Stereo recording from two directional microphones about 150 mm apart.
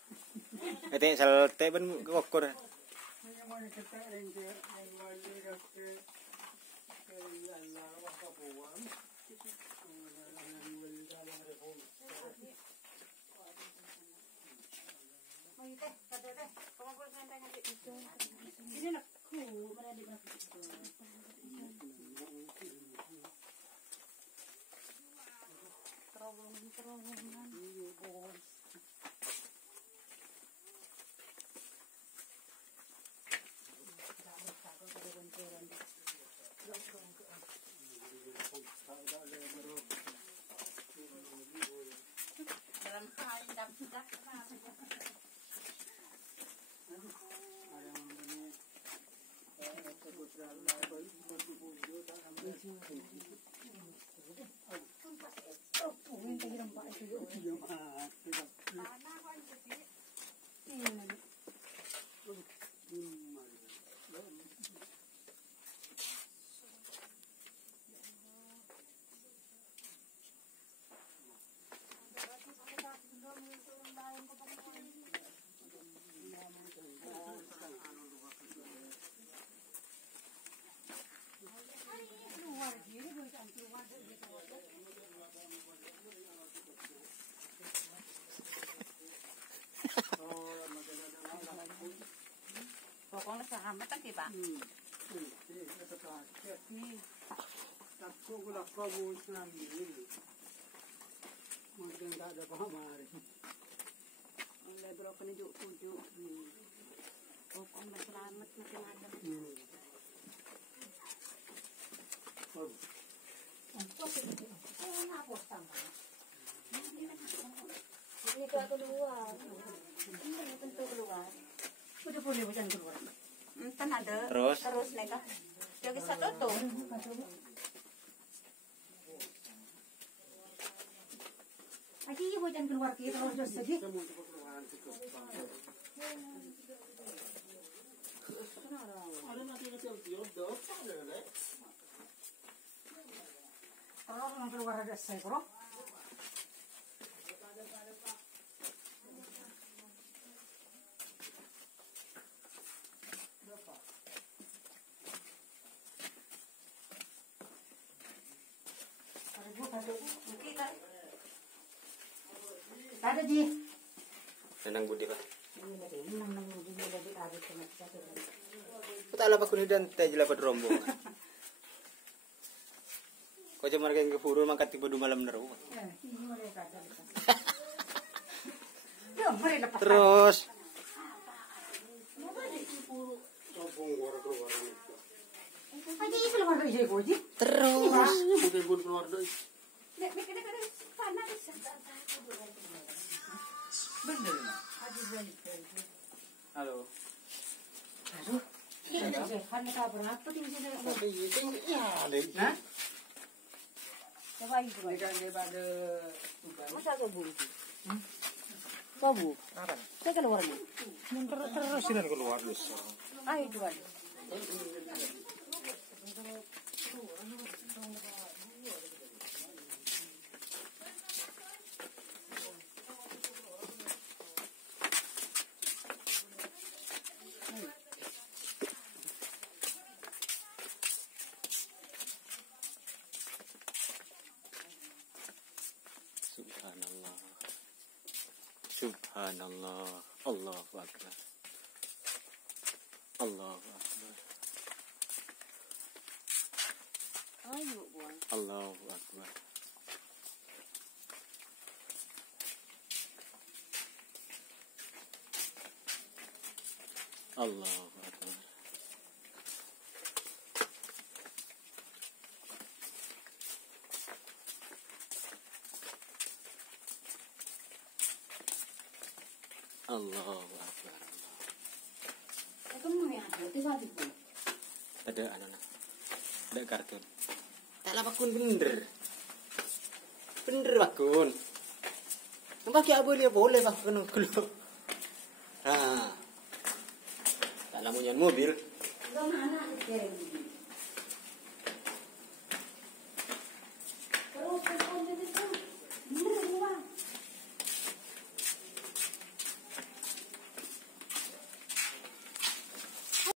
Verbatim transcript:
Tệ sal tệ bên cái cột này. Dalam hal yang tidak kenal. Pokoknya sama tak sih Pak? Hmm, ini kita pakai ni. Tak kau gula kau buat ni. Mungkin tak ada paham. Oleh berapa ni juk tujuh. Pokoknya selamat macam ada. Oh. Apa sih? Oh, apa sama? Ini kalau keluar, ini tentu keluar. Sudah boleh macam keluar. Entah ada. Terus. Terus mereka. Jadi satu tu. Lagi ibu jangan keluar kita terus saja. Ada nanti nanti yang dok ada le. Terus nak keluar ada saya bro. Ada Ji. Senang budi Pak. Putala pakun dan teh jela pada rombongan. Kau cuma yang ke puru mangkat tiba dua malam neru. Terus. Terus. Bener. Halo. Aduh. Ini Sevan kabar apa di sini? Iya, ada. Hah? Coba itu. Dekat daripada Tuban. Masa kebu itu? Hmm? Kebu. Apa? Saya keluar nih. Terus terus sini keluar terus. Ah itu kan. Subhanallah, Subhanallah, Allahu Akbar, Allahu Akbar, ayo buang, Allahu Akbar. Allahu Akbar. Allahu Akbar. Ada anak-anak. Ada kartun. Tak lah Pakun bener. Bener Pakun. Bagi apa dia boleh Pakun keluar. Nah. Tak lah munyan mobil.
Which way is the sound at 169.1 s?
25° right (ahead or behind).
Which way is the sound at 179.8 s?
45° right (ahead or behind).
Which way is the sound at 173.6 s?
30° right (ahead or behind).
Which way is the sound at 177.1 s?
35° right (ahead or behind).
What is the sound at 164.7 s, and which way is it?
Speech, 25° right (ahead or behind).